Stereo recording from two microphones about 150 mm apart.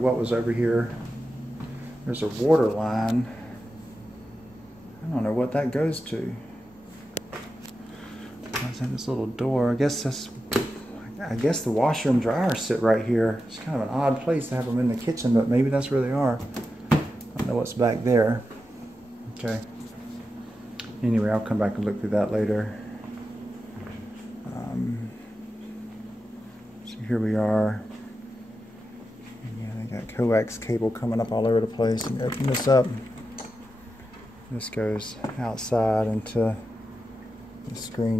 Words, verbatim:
What was over here? There's a water line. I don't know what that goes to. What's in this little door? I guess that's. I guess the washer and dryer sit right here. It's kind of an odd place to have them in the kitchen, but maybe that's where they are. I don't know what's back there. Okay. Anyway, I'll come back and look through that later. Um, so here we are. Got coax cable coming up all over the place. And open this up. This goes outside into the screen.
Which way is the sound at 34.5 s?
10° left (ahead or behind).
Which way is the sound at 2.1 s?
10° right (ahead or behind).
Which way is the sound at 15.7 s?
10° right (ahead or behind).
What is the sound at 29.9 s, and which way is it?
Speech, 20° left (ahead or behind).